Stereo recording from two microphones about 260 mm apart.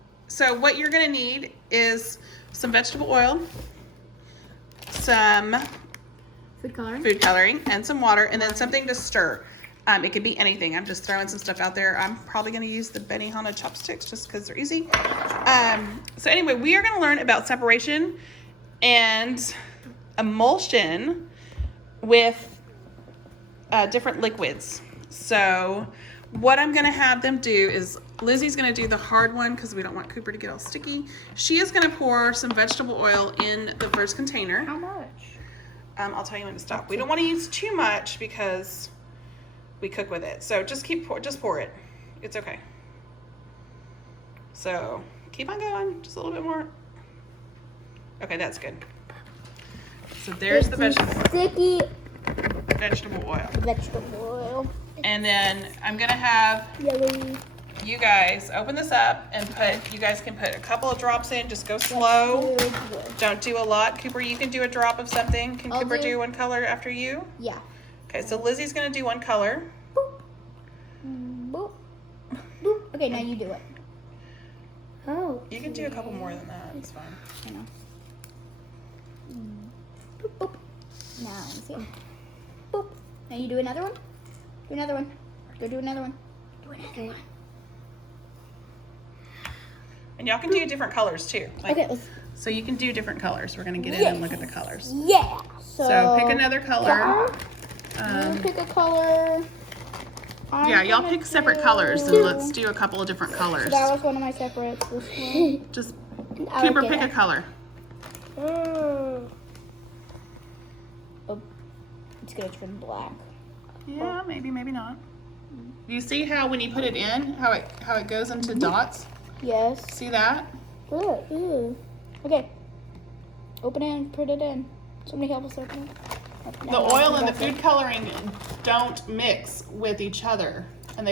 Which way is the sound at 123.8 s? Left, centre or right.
Centre.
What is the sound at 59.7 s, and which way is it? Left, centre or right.
Speech, left.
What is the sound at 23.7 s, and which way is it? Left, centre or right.
A woman's voice, centre.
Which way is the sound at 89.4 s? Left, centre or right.
Centre.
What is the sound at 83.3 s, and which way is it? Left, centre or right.
A woman's voice, centre.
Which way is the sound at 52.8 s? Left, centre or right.
Centre.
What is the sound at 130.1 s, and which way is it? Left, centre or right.
A woman's voice, right.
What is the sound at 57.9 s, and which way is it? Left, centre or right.
Speech, centre.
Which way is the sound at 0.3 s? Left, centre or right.
Centre.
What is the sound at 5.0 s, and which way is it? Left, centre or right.
A woman's voice, centre.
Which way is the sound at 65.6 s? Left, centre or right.
Centre.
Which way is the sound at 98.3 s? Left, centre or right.
Left.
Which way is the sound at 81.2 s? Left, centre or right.
Centre.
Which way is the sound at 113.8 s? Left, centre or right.
Centre.